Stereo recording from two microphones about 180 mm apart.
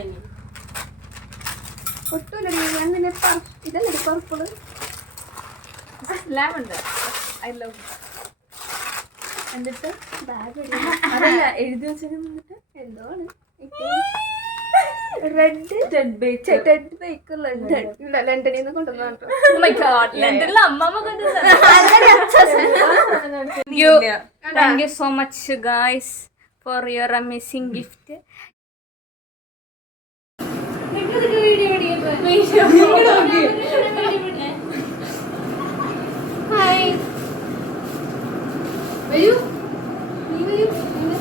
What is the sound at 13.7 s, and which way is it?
Speech, 10° left (ahead or behind).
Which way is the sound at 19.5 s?
10° left (ahead or behind).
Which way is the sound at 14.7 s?
60° right (ahead or behind).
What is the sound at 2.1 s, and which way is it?
Speech, 60° right (ahead or behind).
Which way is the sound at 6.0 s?
10° left (ahead or behind).